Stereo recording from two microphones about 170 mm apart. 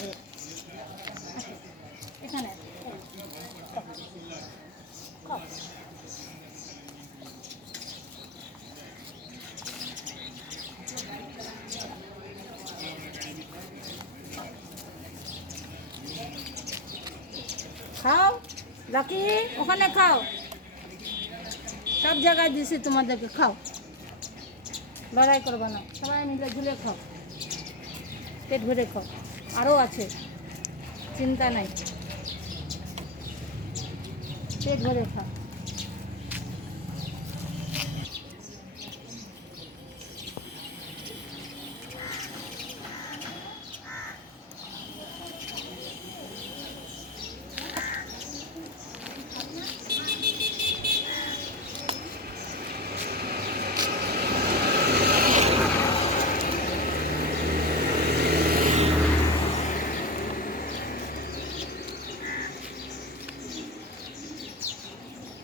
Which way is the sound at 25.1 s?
55° left (ahead or behind).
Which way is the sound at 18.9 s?
60° left (ahead or behind).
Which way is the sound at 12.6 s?
45° right (ahead or behind).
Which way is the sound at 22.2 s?
60° left (ahead or behind).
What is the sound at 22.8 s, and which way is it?
A woman's voice, 80° left.